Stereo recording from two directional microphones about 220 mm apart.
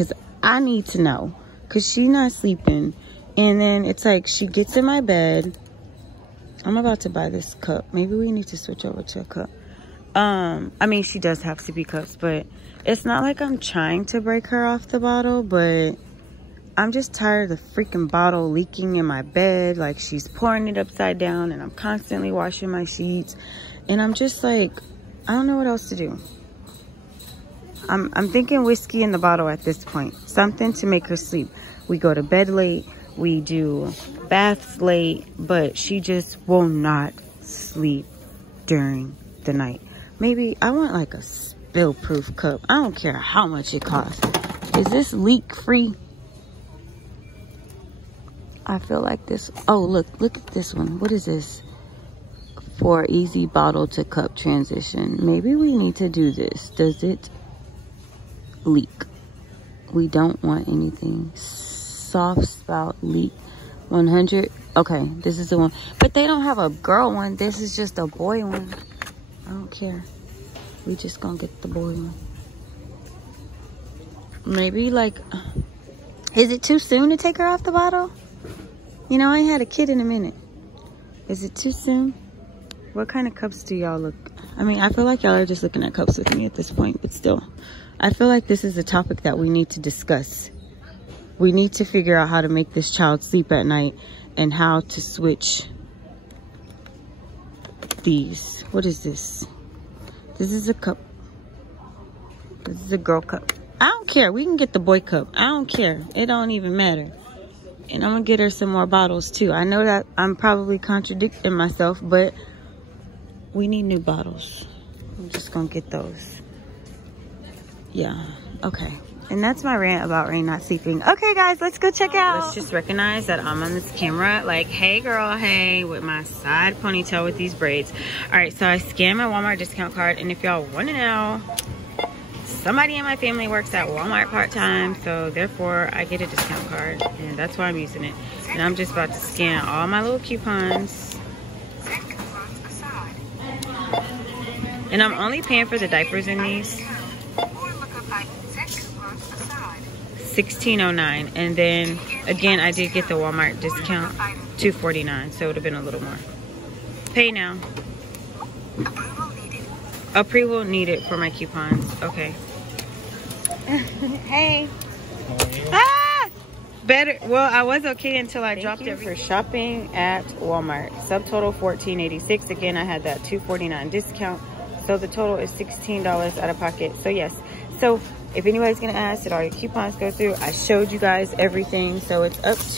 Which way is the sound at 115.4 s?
15° right (ahead or behind).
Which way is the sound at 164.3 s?
15° left (ahead or behind).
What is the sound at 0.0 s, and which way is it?
A woman's voice, 15° right (ahead or behind).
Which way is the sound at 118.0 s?
25° right (ahead or behind).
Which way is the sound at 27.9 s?
15° right (ahead or behind).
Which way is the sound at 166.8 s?
Centre (ahead or behind).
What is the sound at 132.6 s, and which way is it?
Speech, centre (ahead or behind).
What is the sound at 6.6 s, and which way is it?
Speech, 20° right (ahead or behind).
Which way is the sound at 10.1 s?
Centre (ahead or behind).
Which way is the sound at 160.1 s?
5° right (ahead or behind).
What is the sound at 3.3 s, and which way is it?
Speech, 15° right (ahead or behind).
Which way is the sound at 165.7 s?
Centre (ahead or behind).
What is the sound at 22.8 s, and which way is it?
Speech, 15° right (ahead or behind).